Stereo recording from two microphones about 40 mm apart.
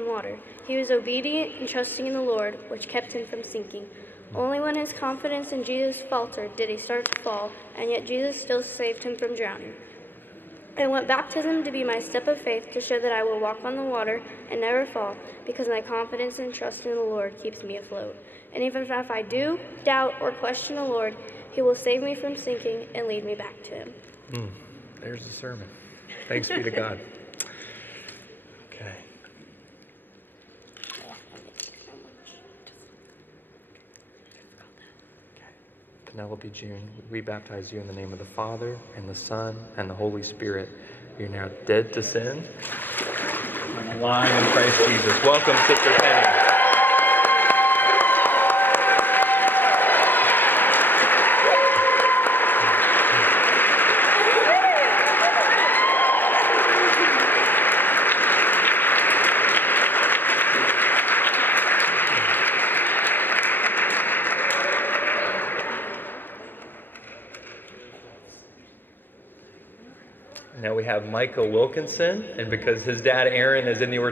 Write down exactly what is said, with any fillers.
water. He was obedient and trusting in the Lord, which kept him from sinking. Only when his confidence in Jesus faltered did he start to fall, and yet Jesus still saved him from drowning. I want baptism to be my step of faith to show that I will walk on the water and never fall, because my confidence and trust in the Lord keeps me afloat. And even if I do doubt or question the Lord, he will save me from sinking and lead me back to him. Mm, there's the sermon. Thanks be to God. Okay. Penelope June, we baptize you in the name of the Father, and the Son, and the Holy Spirit. You're now dead to sin and alive in Christ Jesus. Welcome, Sister Penny. Now we have Michael Wilkinson, and because his dad Aaron is in the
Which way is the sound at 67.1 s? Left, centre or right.
Left.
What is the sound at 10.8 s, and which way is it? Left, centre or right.
A woman's voice, left.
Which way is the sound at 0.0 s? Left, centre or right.
Left.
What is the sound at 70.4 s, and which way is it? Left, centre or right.
A man's voice, left.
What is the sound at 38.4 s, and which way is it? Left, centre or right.
Speech, left.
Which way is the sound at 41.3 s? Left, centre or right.
Left.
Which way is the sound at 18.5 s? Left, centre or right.
Left.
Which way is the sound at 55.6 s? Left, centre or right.
Left.